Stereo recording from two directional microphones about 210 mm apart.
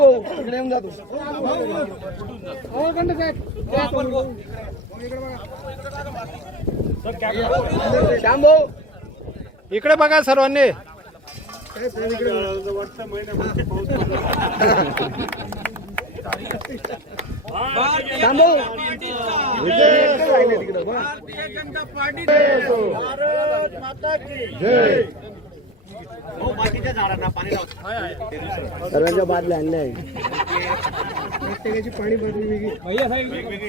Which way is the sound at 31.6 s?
55° left (ahead or behind).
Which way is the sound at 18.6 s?
30° right (ahead or behind).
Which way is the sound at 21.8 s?
45° right (ahead or behind).